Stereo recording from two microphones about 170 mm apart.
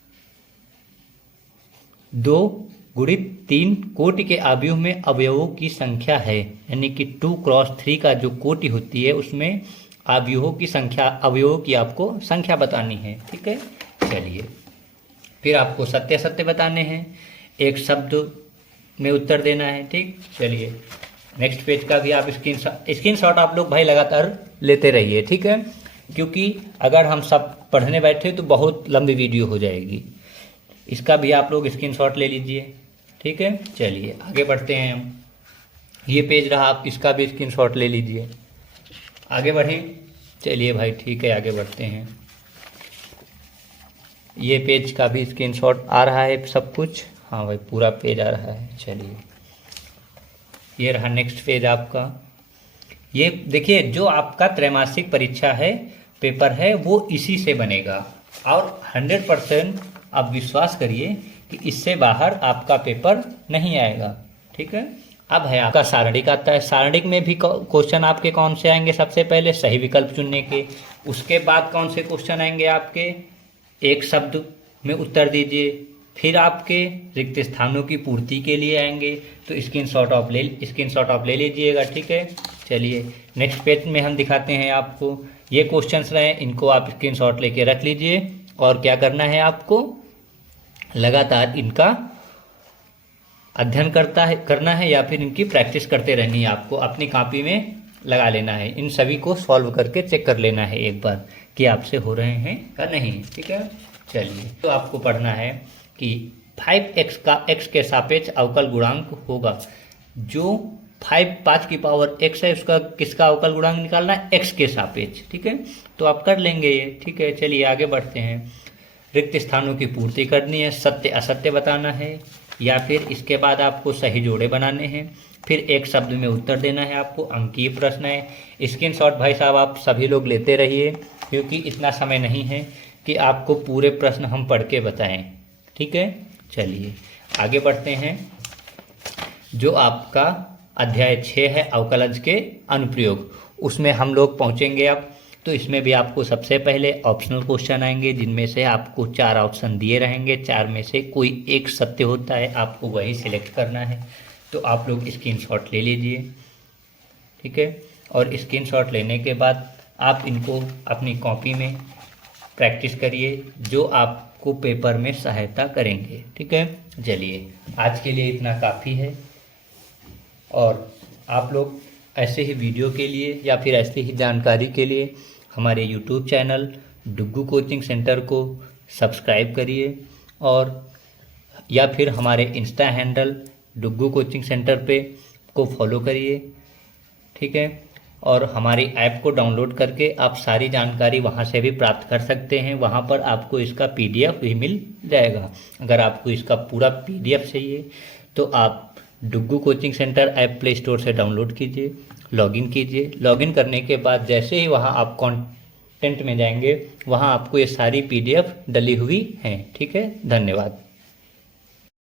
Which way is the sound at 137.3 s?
45° right (ahead or behind).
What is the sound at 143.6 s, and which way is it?
A man's voice, 15° right (ahead or behind).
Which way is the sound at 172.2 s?
50° right (ahead or behind).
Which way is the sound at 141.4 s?
50° right (ahead or behind).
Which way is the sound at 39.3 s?
50° right (ahead or behind).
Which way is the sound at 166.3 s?
40° right (ahead or behind).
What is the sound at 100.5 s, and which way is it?
Speech, 45° right (ahead or behind).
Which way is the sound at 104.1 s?
50° right (ahead or behind).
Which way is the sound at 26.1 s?
40° right (ahead or behind).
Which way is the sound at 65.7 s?
35° right (ahead or behind).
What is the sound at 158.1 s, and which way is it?
Speech, 50° right (ahead or behind).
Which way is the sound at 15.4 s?
50° right (ahead or behind).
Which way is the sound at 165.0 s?
60° right (ahead or behind).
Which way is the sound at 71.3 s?
45° right (ahead or behind).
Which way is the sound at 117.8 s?
50° right (ahead or behind).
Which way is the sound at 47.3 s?
30° right (ahead or behind).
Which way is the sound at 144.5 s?
45° right (ahead or behind).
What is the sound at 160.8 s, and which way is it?
Speech, 50° right (ahead or behind).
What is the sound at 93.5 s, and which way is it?
Speech, 50° right (ahead or behind).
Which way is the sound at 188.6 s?
45° right (ahead or behind).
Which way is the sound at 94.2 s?
45° right (ahead or behind).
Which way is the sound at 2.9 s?
45° right (ahead or behind).